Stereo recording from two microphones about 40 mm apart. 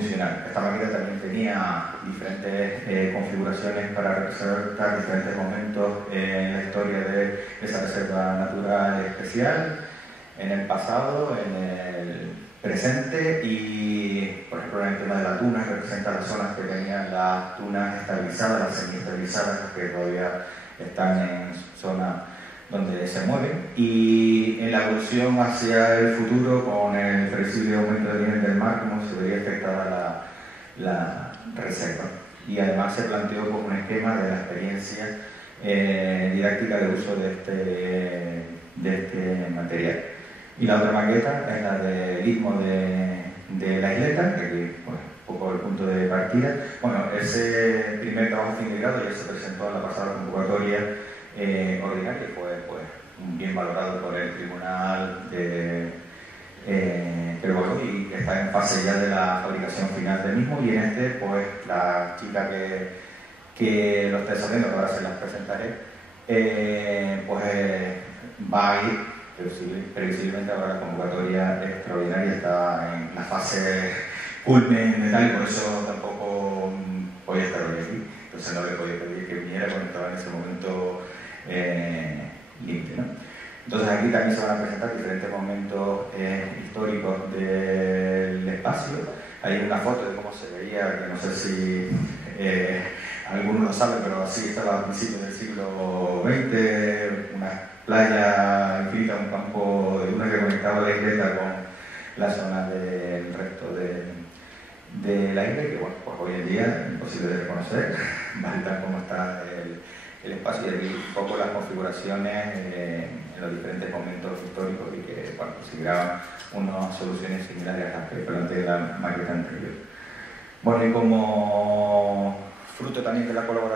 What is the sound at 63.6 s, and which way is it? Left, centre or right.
Mantra, right.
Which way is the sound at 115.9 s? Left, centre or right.
Right.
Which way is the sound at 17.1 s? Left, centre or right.
Right.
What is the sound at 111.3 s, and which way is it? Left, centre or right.
Speech, right.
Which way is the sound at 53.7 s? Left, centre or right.
Right.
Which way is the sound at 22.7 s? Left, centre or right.
Right.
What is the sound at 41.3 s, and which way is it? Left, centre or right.
A man's voice, right.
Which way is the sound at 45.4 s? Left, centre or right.
Right.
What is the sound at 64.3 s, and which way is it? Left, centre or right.
A man's voice, right.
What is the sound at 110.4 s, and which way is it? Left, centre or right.
Speech, right.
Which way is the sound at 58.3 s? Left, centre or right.
Right.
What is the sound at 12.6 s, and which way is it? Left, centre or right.
A man's voice, right.